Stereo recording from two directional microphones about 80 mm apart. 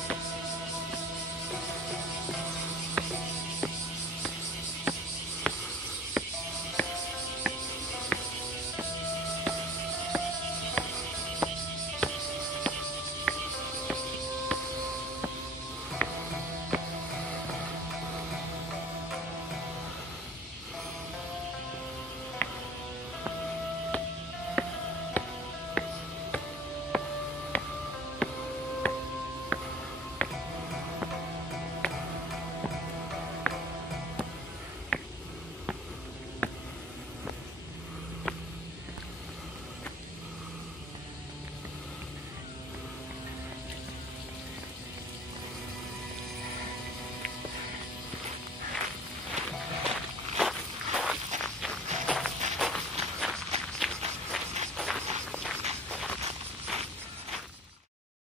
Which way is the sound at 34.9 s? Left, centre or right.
Centre.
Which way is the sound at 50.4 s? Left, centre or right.
Centre.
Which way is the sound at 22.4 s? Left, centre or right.
Left.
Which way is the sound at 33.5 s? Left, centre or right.
Centre.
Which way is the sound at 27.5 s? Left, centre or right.
Left.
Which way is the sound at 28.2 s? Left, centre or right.
Centre.